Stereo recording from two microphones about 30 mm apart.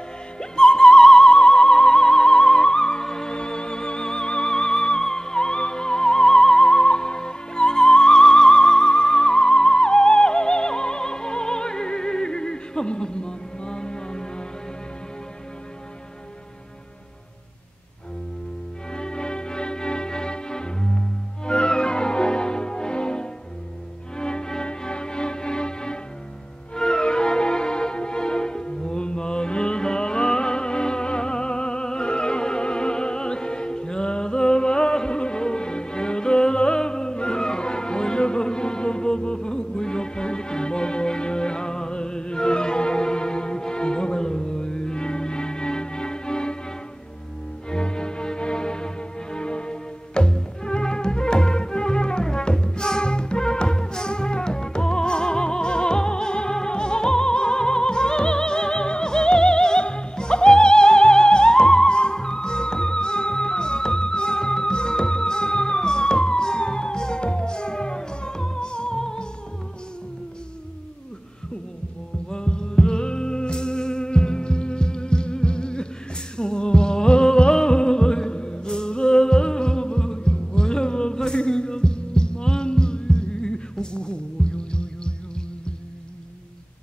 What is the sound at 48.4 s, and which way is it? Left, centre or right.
Music, left.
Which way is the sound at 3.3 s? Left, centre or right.
Left.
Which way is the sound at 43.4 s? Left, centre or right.
Left.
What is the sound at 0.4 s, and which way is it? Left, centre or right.
Music, left.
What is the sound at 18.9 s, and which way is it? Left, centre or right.
Music, left.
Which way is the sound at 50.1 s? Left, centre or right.
Left.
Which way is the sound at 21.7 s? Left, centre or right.
Left.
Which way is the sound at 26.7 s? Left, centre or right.
Left.